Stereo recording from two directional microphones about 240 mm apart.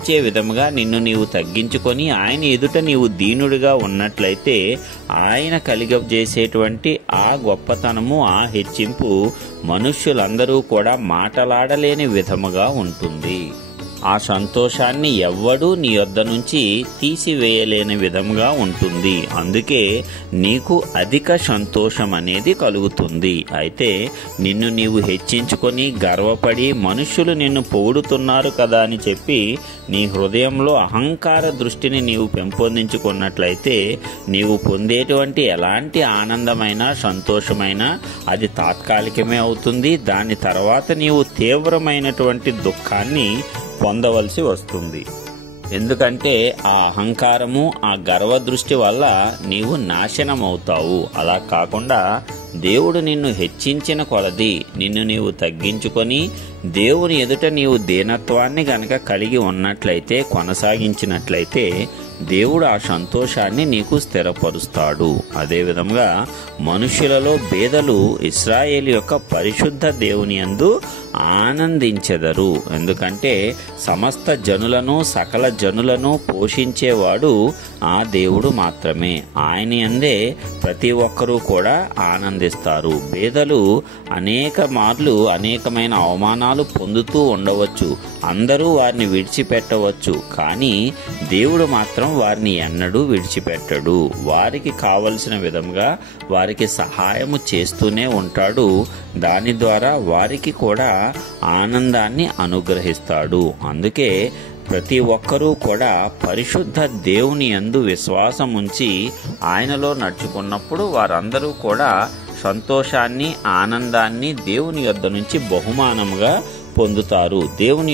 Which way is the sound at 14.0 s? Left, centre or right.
Centre.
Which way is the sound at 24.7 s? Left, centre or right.
Right.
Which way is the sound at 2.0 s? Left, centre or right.
Right.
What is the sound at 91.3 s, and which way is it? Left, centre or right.
Speech, right.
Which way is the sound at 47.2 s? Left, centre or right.
Right.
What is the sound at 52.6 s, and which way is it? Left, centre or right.
Speech, right.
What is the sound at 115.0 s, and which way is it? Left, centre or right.
Speech, right.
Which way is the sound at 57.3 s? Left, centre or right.
Right.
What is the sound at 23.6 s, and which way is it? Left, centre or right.
Speech, right.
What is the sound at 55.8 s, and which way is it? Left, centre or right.
Speech, right.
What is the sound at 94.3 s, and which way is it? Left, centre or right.
Speech, right.